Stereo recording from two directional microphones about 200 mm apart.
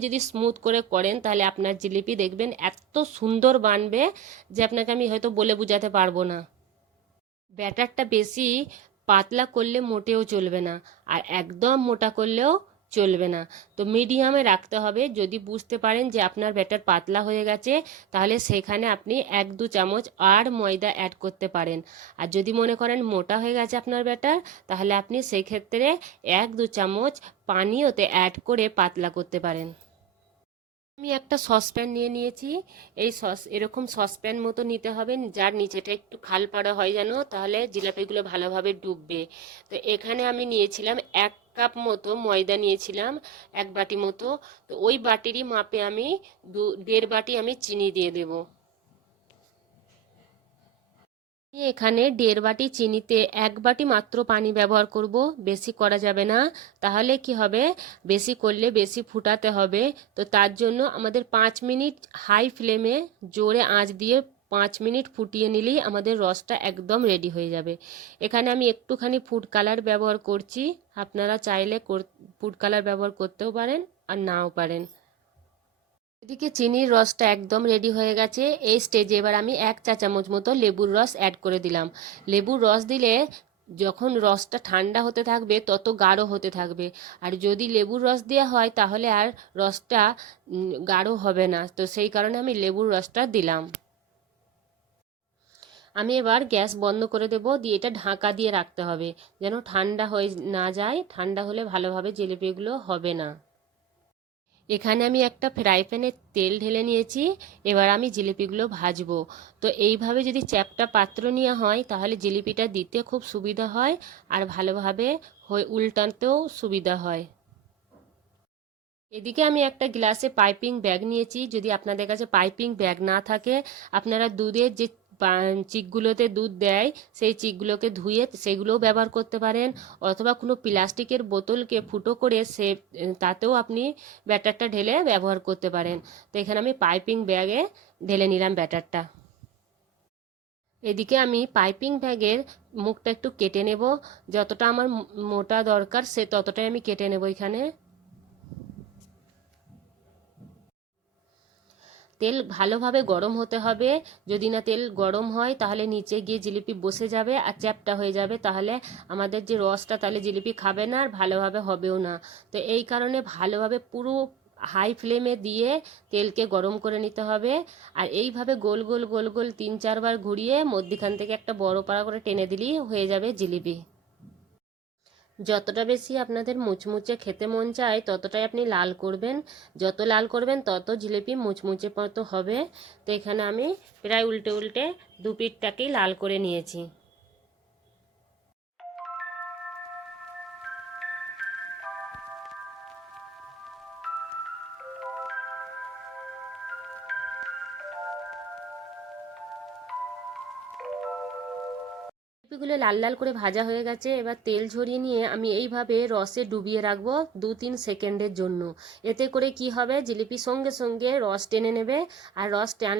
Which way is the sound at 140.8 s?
40° right (ahead or behind).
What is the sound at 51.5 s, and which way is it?
Speech, 45° right (ahead or behind).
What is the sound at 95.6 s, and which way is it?
A woman's voice, 25° right (ahead or behind).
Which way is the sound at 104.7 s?
50° right (ahead or behind).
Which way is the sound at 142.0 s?
40° right (ahead or behind).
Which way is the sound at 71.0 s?
45° right (ahead or behind).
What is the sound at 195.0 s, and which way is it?
Music, centre (ahead or behind).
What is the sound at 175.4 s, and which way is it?
Speech, 25° right (ahead or behind).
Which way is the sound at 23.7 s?
40° right (ahead or behind).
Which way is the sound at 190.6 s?
Centre (ahead or behind).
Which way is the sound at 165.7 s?
30° right (ahead or behind).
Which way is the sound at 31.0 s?
45° right (ahead or behind).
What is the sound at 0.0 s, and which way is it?
A woman's voice, 35° right (ahead or behind).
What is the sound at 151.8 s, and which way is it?
A woman's voice, 35° right (ahead or behind).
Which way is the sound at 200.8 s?
Centre (ahead or behind).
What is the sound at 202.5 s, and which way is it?
A woman's voice, 25° right (ahead or behind).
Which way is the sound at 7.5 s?
40° right (ahead or behind).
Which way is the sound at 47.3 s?
50° right (ahead or behind).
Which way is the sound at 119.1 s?
35° right (ahead or behind).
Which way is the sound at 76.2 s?
35° right (ahead or behind).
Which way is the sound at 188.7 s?
Centre (ahead or behind).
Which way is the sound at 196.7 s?
Centre (ahead or behind).